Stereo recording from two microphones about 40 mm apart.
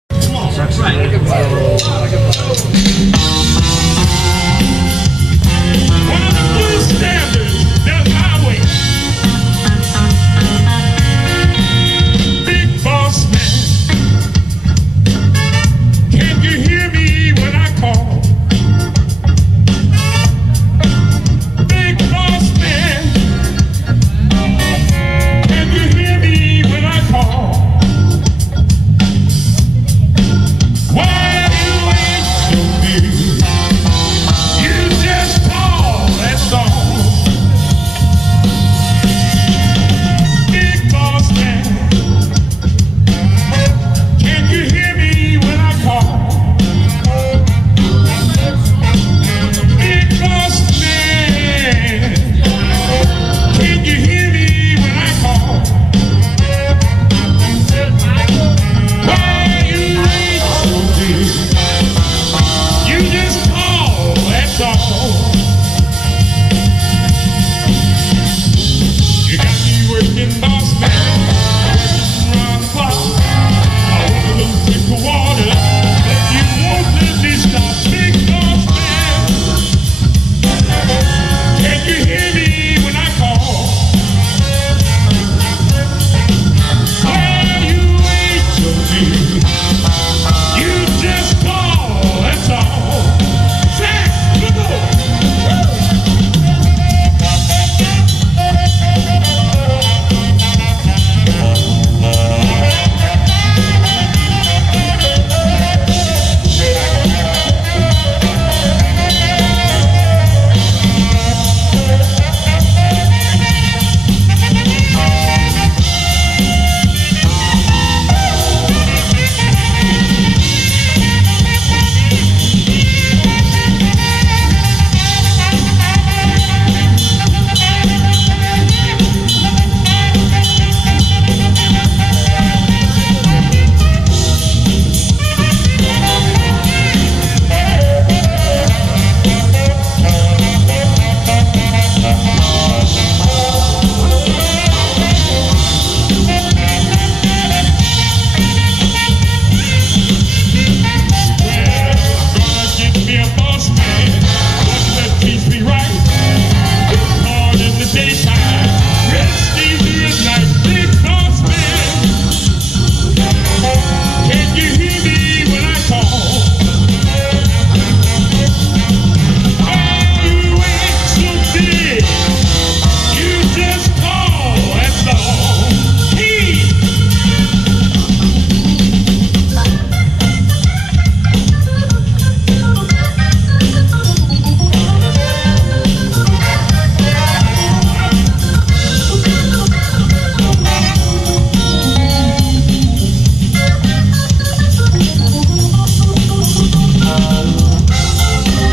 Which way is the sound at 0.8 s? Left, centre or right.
Centre.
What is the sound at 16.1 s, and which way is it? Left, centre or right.
Music, centre.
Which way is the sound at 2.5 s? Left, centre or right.
Centre.